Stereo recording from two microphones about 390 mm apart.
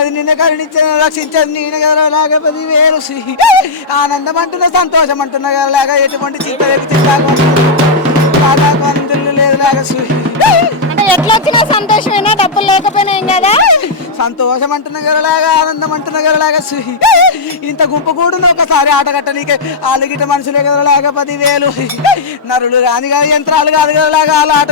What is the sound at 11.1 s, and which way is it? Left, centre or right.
Speech, centre.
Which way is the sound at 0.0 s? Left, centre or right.
Left.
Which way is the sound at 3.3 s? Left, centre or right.
Left.